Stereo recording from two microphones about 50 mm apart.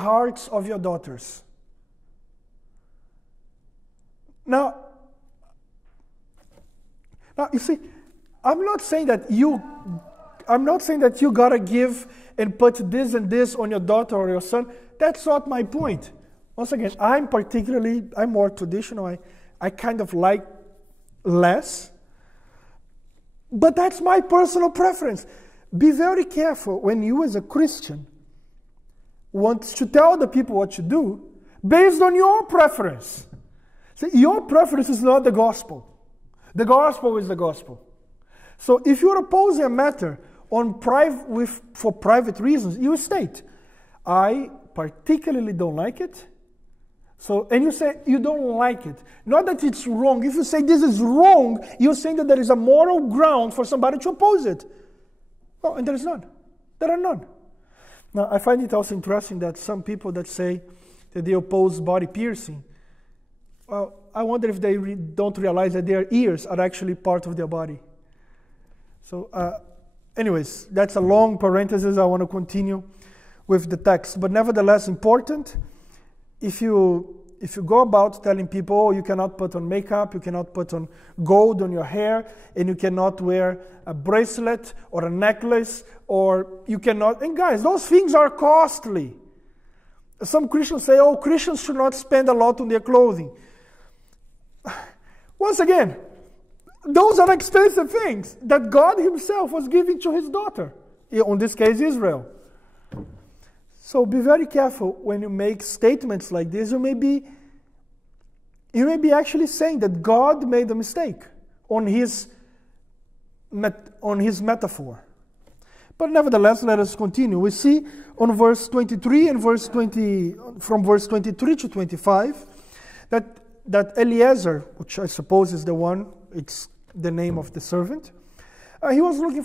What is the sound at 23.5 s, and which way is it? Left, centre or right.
A man's voice, centre.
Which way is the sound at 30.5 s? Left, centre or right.
Left.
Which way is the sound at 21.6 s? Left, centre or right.
Centre.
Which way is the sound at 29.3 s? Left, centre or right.
Left.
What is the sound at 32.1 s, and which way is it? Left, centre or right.
A man's voice, left.